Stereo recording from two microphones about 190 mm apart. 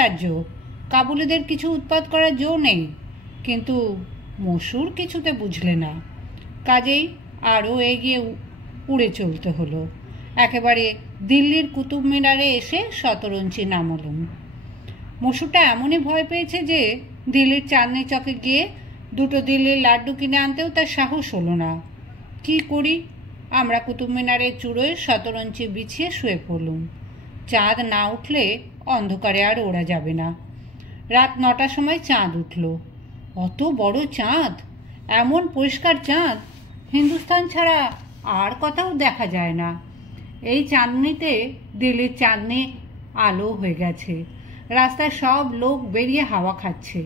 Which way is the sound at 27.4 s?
45° right (ahead or behind).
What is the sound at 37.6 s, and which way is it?
A woman's voice, 35° right (ahead or behind).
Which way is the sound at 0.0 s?
45° right (ahead or behind).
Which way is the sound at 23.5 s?
45° right (ahead or behind).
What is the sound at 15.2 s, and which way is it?
A woman's voice, 45° right (ahead or behind).